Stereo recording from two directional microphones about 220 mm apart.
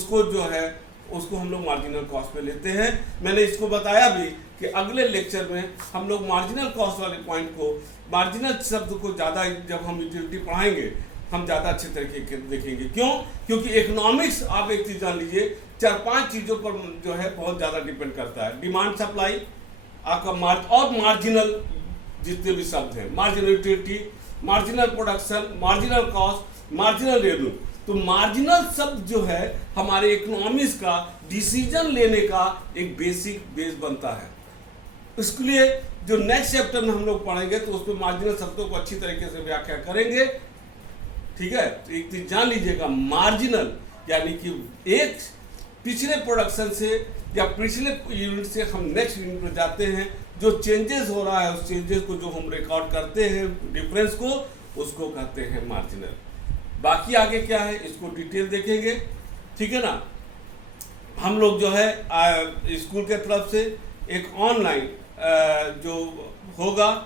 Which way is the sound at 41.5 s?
15° left (ahead or behind).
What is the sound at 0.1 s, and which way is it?
Speech, 15° left (ahead or behind).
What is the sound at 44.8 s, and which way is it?
A man's voice, 10° left (ahead or behind).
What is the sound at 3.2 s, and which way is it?
Speech, 10° left (ahead or behind).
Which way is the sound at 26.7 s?
15° left (ahead or behind).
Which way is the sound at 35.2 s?
15° left (ahead or behind).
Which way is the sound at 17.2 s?
10° left (ahead or behind).